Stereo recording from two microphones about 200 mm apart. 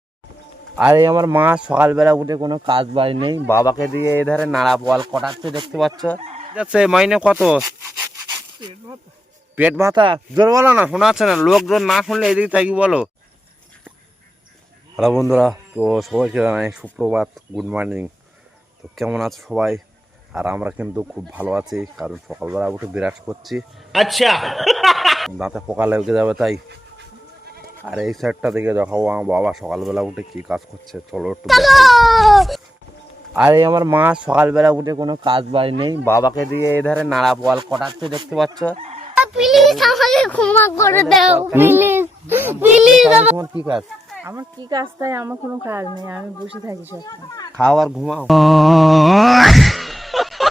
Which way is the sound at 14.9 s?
Centre (ahead or behind).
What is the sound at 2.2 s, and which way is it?
Speech, 20° right (ahead or behind).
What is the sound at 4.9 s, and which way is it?
Speech, 20° right (ahead or behind).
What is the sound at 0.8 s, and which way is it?
Speech, 10° right (ahead or behind).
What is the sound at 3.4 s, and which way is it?
Speech, 15° left (ahead or behind).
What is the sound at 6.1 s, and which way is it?
Chicken, 30° right (ahead or behind).